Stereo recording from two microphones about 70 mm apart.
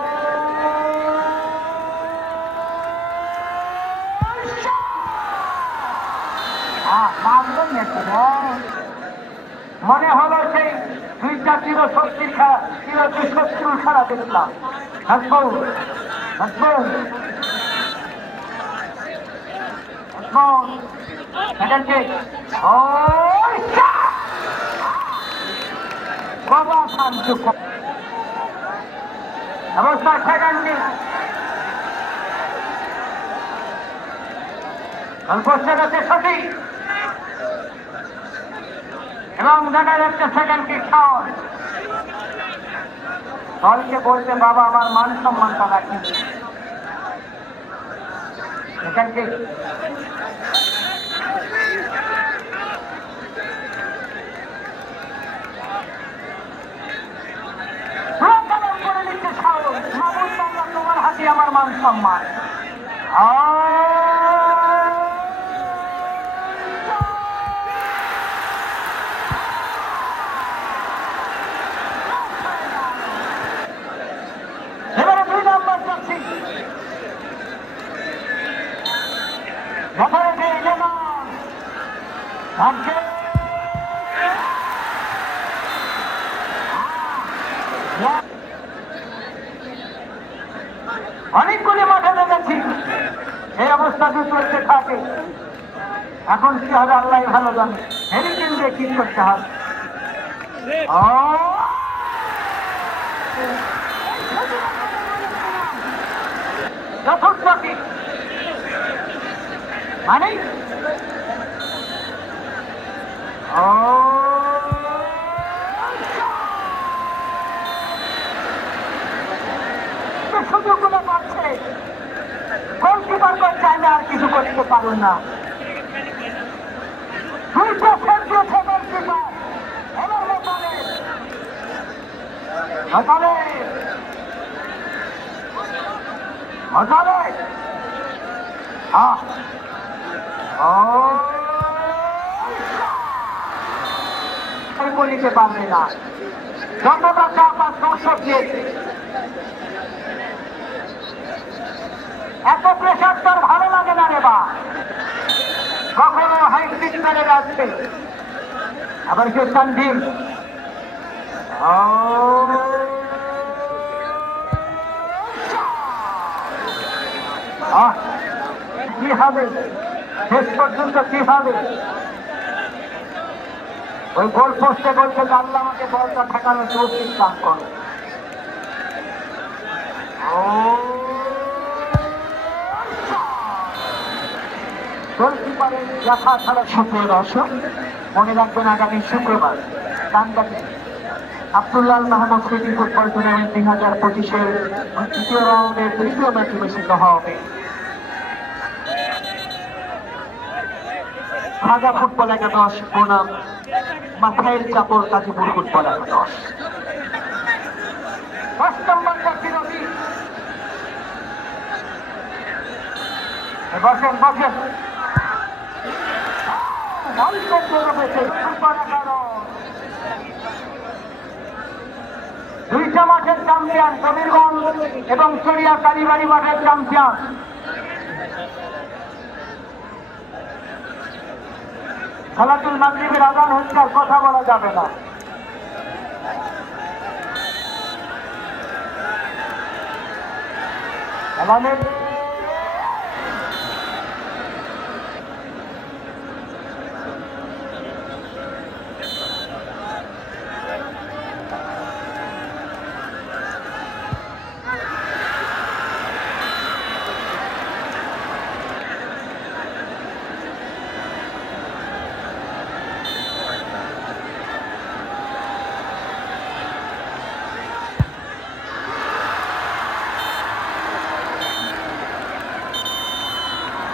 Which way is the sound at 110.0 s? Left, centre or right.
Centre.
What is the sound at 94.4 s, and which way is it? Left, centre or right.
Speech, centre.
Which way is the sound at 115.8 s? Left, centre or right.
Centre.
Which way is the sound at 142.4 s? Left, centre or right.
Centre.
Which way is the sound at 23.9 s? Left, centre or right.
Centre.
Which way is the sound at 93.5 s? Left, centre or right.
Centre.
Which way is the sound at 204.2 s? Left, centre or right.
Centre.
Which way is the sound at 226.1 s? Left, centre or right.
Centre.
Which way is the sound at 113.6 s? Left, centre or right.
Centre.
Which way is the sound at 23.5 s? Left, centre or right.
Centre.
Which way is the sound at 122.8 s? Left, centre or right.
Centre.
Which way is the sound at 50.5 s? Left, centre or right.
Centre.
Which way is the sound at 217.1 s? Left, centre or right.
Centre.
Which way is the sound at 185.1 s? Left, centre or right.
Centre.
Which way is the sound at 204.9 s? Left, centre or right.
Centre.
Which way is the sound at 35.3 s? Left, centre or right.
Centre.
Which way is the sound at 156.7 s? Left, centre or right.
Centre.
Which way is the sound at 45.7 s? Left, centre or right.
Centre.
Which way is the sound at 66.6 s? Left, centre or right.
Centre.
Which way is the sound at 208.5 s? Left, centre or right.
Centre.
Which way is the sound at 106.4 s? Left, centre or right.
Centre.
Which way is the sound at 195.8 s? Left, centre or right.
Centre.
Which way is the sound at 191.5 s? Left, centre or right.
Centre.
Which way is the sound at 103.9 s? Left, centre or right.
Centre.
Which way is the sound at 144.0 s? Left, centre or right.
Centre.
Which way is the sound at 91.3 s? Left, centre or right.
Centre.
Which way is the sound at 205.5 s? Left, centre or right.
Centre.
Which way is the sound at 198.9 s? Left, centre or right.
Centre.